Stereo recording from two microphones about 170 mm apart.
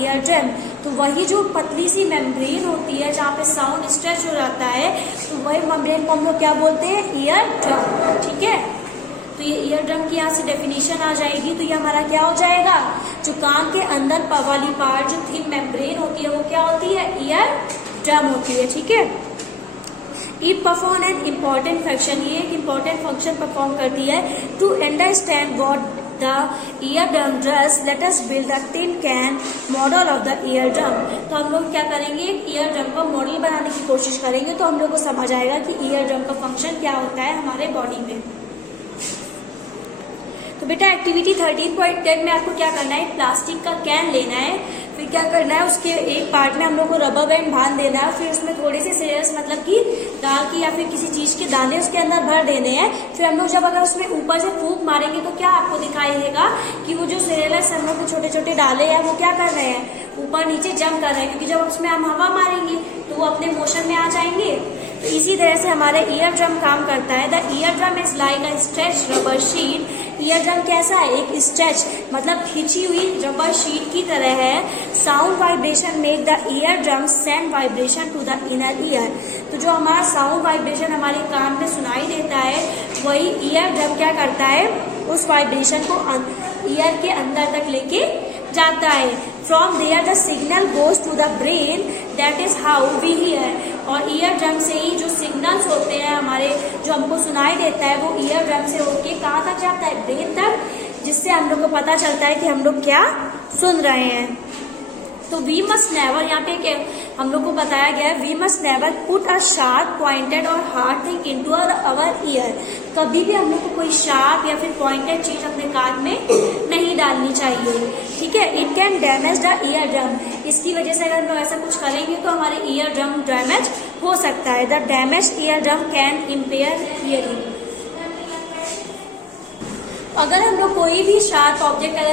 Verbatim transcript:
Eardrum, तो वही जो पतली सी मेम्ब्रेन होती है जहाँ पे साउंड स्ट्रेच हो जाता है, तो वही मेम्ब्रेन को हम लोग क्या बोलते हैं, ईयरड्रम। ठीक है, तो ये ईयरड्रम की यहाँ से डेफिनेशन आ जाएगी। तो ये हमारा क्या हो जाएगा, जो कान के अंदर वाली पार्ट जो थिन मेम्ब्रेन होती है वो क्या होती है, ईयरड्रम होती है। ठीक है, it perform an important function, ये एक इम्पॉर्टेंट फंक्शन परफॉर्म करती है। To understand what the eardrum does, let us build a tin can model of the eardrum। तो हम लोग क्या करेंगे, एक ईयरड्रम का मॉडल बनाने की कोशिश करेंगे, तो हम लोग को समझ आएगा कि ईयरड्रम का फंक्शन क्या होता है हमारे बॉडी में। तो बेटा एक्टिविटी थर्टीन पॉइंट टेन में आपको क्या करना है, प्लास्टिक का कैन लेना है, फिर क्या करना है, उसके एक पार्ट में हम लोग को रबर बैंड बांध देना है, फिर उसमें थोड़े से सीरियस मतलब कि दाल की या फिर किसी चीज के दाने उसके अंदर भर देने हैं। फिर हम लोग जब अगर उसमें ऊपर से फूंक मारेंगे तो क्या आपको दिखाई देगा कि वो जो सीरियस हम लोग के छोटे छोटे डाले हैं वो क्या कर रहे हैं, ऊपर नीचे जंप कर रहे हैं, क्योंकि जब उसमें हम हवा मारेंगे तो वो अपने मोशन में आ जाएंगे। तो इसी तरह से हमारे ईयरड्रम काम करता है। The eardrum is like a stretch rubber sheet. Eardrum कैसा है, एक स्ट्रेच मतलब खींची हुई रबर शीट की तरह है। Sound vibration make the eardrum send vibration to the inner ear. तो जो हमारा साउंड वाइब्रेशन हमारे कान में सुनाई देता है, वही ईयरड्रम क्या करता है, उस वाइब्रेशन को ईयर के अंदर तक लेके जाता है। From there the signal goes to the brain, that is how we hear. और ईयरड्रम से ही जो सिग्नल्स होते हैं हमारे, जो हमको सुनाई देता है, वो ईयरड्रम से होके कहाँ तक जाता है, ब्रेन तक, जिससे हम लोग को पता चलता है कि हम लोग क्या सुन रहे हैं। तो वी मस्ट नेवर, यहाँ पे क्या हम लोग को बताया गया है, we must never put a sharp pointed और हार्ड थिंग इनटू अवर ईयर। कभी भी हम लोग को कोई शार्प या फिर पॉइंटेड चीज अपने कान में नहीं डालनी चाहिए। ठीक है, it can damage the ear drum. इसकी वजह से अगर हम लोग ऐसा कुछ करेंगे तो हमारे ईयर ड्रम डैमेज हो सकता है। The damage ear drum can impair hearing. अगर हम लोग कोई भी शार्प ऑब्जेक्ट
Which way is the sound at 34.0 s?
15° right (ahead or behind).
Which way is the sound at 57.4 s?
10° right (ahead or behind).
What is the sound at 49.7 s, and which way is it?
A woman's voice, 5° right (ahead or behind).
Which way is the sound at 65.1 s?
10° right (ahead or behind).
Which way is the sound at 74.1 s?
5° right (ahead or behind).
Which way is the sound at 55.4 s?
5° right (ahead or behind).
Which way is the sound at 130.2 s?
20° right (ahead or behind).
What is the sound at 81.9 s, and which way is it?
A woman's voice, 5° right (ahead or behind).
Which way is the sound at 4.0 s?
5° right (ahead or behind).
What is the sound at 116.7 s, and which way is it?
A woman's voice, 10° right (ahead or behind).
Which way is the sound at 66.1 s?
15° right (ahead or behind).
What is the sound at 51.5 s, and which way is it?
A woman's voice, 15° right (ahead or behind).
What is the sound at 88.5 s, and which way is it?
A woman's voice, 5° right (ahead or behind).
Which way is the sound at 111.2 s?
15° right (ahead or behind).